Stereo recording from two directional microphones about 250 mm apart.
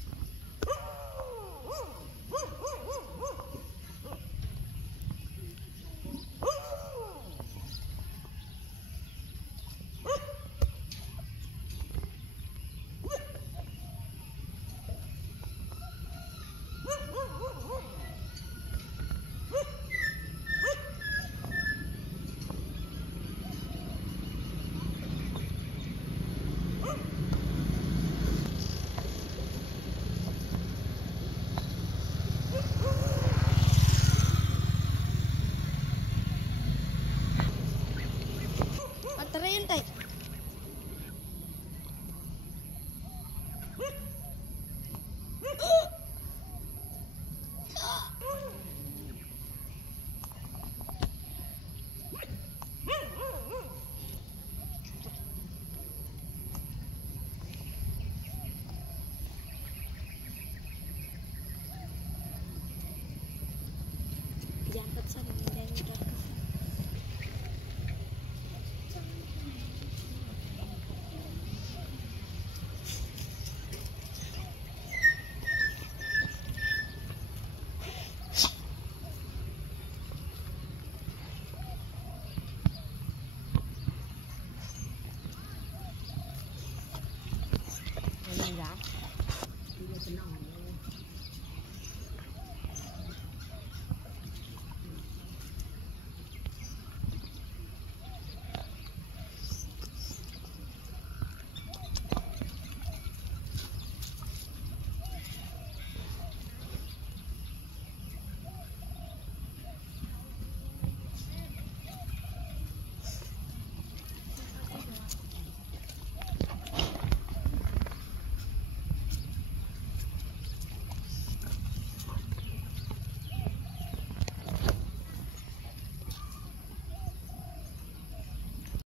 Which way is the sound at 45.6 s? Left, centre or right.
Centre.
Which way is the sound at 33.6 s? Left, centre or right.
Left.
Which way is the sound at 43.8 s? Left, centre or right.
Right.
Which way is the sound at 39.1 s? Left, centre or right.
Centre.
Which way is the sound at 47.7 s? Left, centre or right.
Centre.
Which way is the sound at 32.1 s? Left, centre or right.
Centre.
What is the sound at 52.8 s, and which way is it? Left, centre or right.
Dog, right.